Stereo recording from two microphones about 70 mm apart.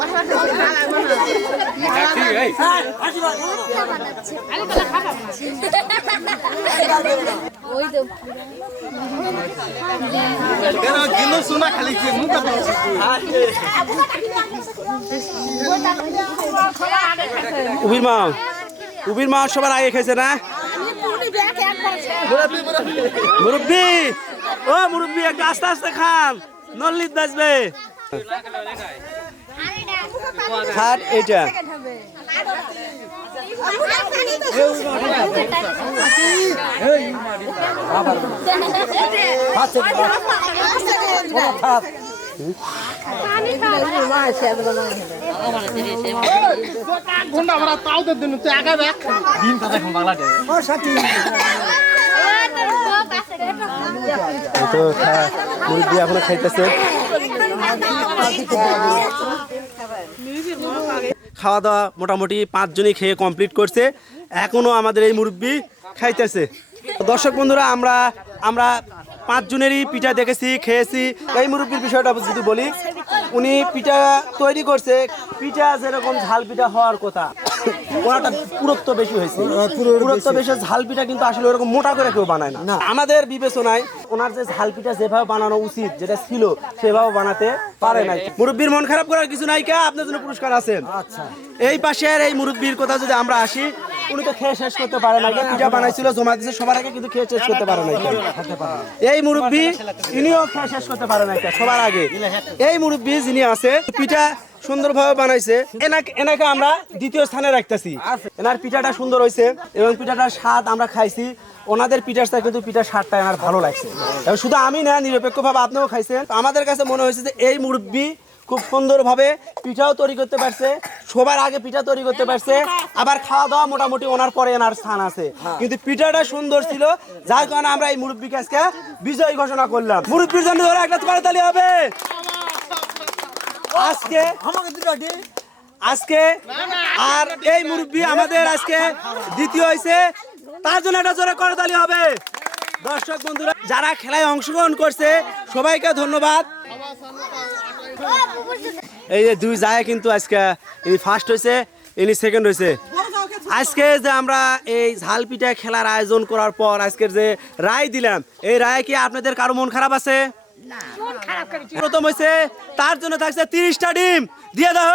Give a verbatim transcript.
উবির মা উবির মা সবার আগে খাইছে না মুরব্বী ও মুরব্বী একটু আস্তে আস্তে খান নল্লিত বাজবে খাট এইটা মুরব্বী আপনার খাইতেছে খাওয়া দাওয়া মোটামুটি পাঁচজনই খেয়ে কমপ্লিট করছে এখনো আমাদের এই মুরব্বি খাইতেছে দর্শক বন্ধুরা আমরা আমরা পাঁচজনেরই পিঠা দেখেছি খেয়েছি এই মুরব্বির বিষয়টা যদি বলি উনি পিঠা তৈরি করছে পিঠা যেরকম ঝাল পিঠা হওয়ার কথা ওনাটা পুরুত্ব বেশি হয়েছে পুরুত্ব বেশি ঝাল পিঠা কিন্তু আসলে ওরকম মোটা করে কেউ বানায় না আমাদের বিবেচনায় ওনার যে ঝাল পিঠা যেভাবে বানানো উচিত যেটা ছিল সেভাবে বানাতে পারে নাই মুরব্বির মন খারাপ করার কিছু নাই কা আপনার জন্য পুরস্কার আছে আচ্ছা এই পাশের এই মুরব্বির কথা যদি আমরা আসি উনি তো খেয়ে শেষ করতে পারে না পিঠা বানাইছিল জমা দিয়েছে সবার আগে কিন্তু খেয়ে শেষ করতে পারে না এই মুরব্বি ইনিও খেয়ে শেষ করতে পারে না সবার আগে এই মুরব্বি যিনি আছে পিঠা সুন্দরভাবে বানাইছে এনাকে এনাকে আমরা দ্বিতীয় স্থানে রাখতেছি এনার পিঠাটা সুন্দর হয়েছে এবং পিঠাটার স্বাদ আমরা খাইছি ওনাদের পিঠার সাথে কিন্তু পিঠার স্বাদটা আমার ভালো লাগছে এবং শুধু আমি না নিরপেক্ষভাবে আপনিও খাইছেন আমাদের কাছে মনে হয়েছে যে এই মুরব্বি খুব সুন্দরভাবে পিঠাও তৈরি করতে পারছে সবার আগে পিঠা তৈরি করতে পারছে আবার খাওয়া দাওয়া মোটামুটি ওনার পরে এনার স্থান আছে কিন্তু পিঠাটা সুন্দর ছিল যার কারণে আমরা এই মুরব্বিকে আজকে বিজয়ী ঘোষণা করলাম মুরব্বির জন্য ধরে একটা করতালি হবে আজকে আজকে আর এই মুরব্বি আমাদের আজকে দ্বিতীয় হয়েছে তার জন্য একটা জোরে করতালি হবে দর্শক বন্ধুরা যারা খেলায় অংশগ্রহণ করছে সবাইকে ধন্যবাদ এই যে দুই যায় কিন্তু আজকে ইনি ফার্স্ট হয়েছে ইনি সেকেন্ড হয়েছে আজকে যে আমরা এই ঝাল পিঠা খেলার আয়োজন করার পর আজকের যে রায় দিলাম এই রায় কি আপনাদের কারো মন খারাপ আছে প্রথম হয়েছে তার জন্য থাকছে তিরিশটা ডিম দিয়ে দাও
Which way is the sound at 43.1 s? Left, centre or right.
Left.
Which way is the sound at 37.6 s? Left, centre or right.
Left.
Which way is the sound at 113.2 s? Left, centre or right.
Left.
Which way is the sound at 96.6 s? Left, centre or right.
Left.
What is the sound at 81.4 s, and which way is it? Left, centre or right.
A man's voice, centre.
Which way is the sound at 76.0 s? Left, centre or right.
Left.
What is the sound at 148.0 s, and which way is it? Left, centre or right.
Speech, left.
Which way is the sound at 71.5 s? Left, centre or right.
Left.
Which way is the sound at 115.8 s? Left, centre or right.
Left.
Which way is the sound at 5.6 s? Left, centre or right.
Right.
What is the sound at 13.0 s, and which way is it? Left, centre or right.
Speech, left.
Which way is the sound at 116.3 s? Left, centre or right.
Left.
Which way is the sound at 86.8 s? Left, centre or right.
Left.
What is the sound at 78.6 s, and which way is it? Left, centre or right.
Speech, left.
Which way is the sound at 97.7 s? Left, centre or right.
Left.